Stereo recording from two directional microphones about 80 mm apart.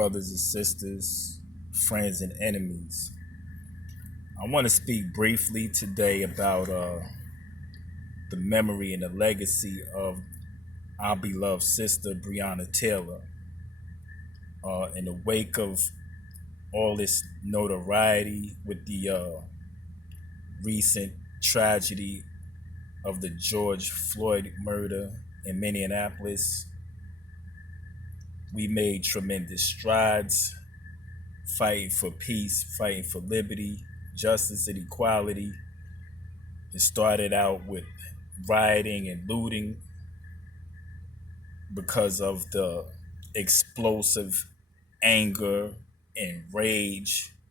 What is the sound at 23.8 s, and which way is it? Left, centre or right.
Speech, right.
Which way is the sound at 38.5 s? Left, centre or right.
Right.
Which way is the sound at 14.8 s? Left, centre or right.
Right.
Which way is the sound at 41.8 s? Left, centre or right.
Right.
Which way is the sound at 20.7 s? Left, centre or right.
Right.